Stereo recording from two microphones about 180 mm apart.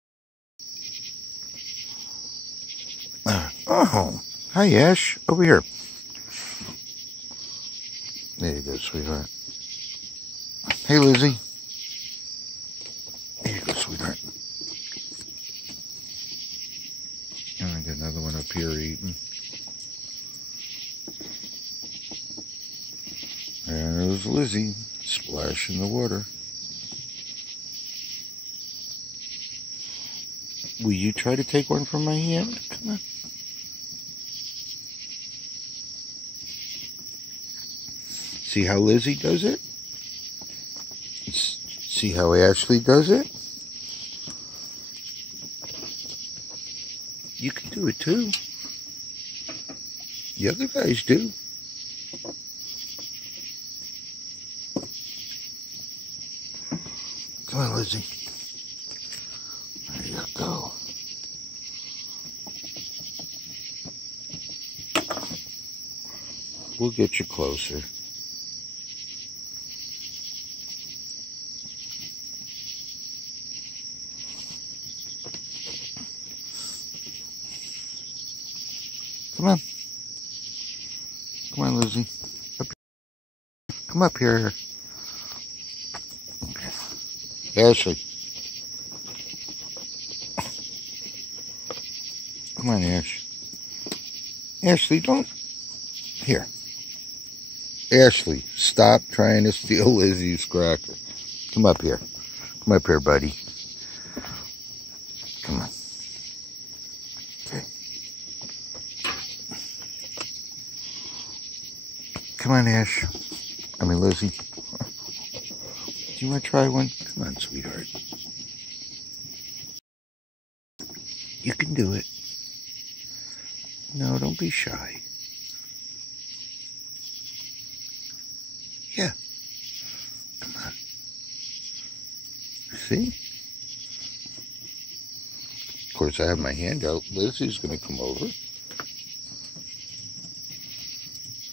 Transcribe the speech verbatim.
Uh, oh, hi, Ash. Over here. There you go, sweetheart. Hey, Lizzie. There you go, sweetheart. And I got another one up here eating. And there's Lizzie splashing the water. Will you try to take one from my hand? Come on. See how Lizzie does it? See how Ashley does it? You can do it too. The other guys do. Come on, Lizzie. There you go. We'll get you closer. Come on. Come on, Lizzie. Up here. Come up here. Okay. Ashley. Come on, Ash. Ashley, don't. Here. Ashley, stop trying to steal Lizzie's cracker. Come up here. Come up here, buddy. Come on. Okay. Come on, Ash. I mean, Lizzie. Do you want to try one? Come on, sweetheart. You can do it. No, don't be shy. Yeah. Come on. See? Of course, I have my hand out. Lizzie's going to come over.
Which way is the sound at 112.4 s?
10° left (ahead or behind).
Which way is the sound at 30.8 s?
5° left (ahead or behind).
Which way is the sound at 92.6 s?
10° left (ahead or behind).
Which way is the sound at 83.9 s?
15° left (ahead or behind).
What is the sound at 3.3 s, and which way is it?
Wild animals, centre (ahead or behind).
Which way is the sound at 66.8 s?
5° left (ahead or behind).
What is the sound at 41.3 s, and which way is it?
Speech, 5° left (ahead or behind).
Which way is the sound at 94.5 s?
10° left (ahead or behind).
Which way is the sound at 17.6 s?
Centre (ahead or behind).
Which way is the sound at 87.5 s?
10° left (ahead or behind).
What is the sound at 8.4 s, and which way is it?
Cricket, 5° left (ahead or behind).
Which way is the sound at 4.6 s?
10° left (ahead or behind).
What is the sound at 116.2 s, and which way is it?
Speech, 5° left (ahead or behind).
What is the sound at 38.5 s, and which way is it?
Speech, 5° left (ahead or behind).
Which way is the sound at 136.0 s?
5° left (ahead or behind).